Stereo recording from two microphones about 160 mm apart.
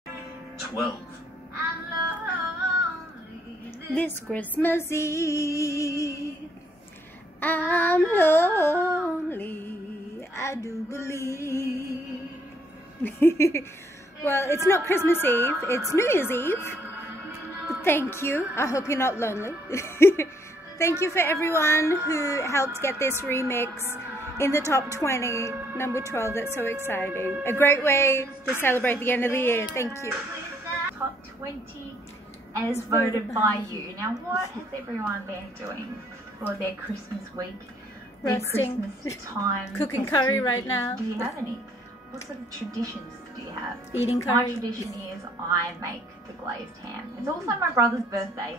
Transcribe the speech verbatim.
twelve. This Christmas Eve, I'm lonely, I do believe. Well, it's not Christmas Eve, it's New Year's Eve. But thank you. I hope you're not lonely. Thank you for everyone who helped get this remix in the top twenty, number twelve. That's so exciting. A great way to celebrate the end of the year. Thank you. Top twenty as voted by you. Now, what has everyone been doing for their Christmas week, their Resting. Christmas time? Cooking curry right now. Do you have any? What sort of traditions do you have? Eating curry. My tradition is I make the glazed ham. It's also my brother's birthday,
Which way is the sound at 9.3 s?
15° left (ahead or behind).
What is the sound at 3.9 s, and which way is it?
Female singing, 10° left (ahead or behind).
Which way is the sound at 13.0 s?
15° left (ahead or behind).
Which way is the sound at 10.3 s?
20° left (ahead or behind).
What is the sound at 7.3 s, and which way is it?
Female singing, 10° left (ahead or behind).